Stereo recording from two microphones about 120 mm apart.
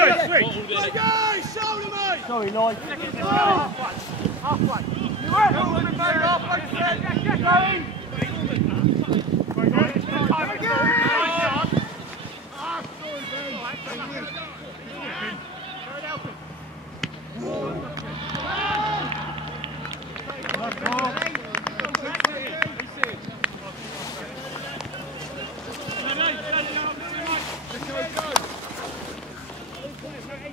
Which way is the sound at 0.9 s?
30° right (ahead or behind).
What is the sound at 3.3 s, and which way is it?
Speech, 20° right (ahead or behind).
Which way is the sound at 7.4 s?
40° right (ahead or behind).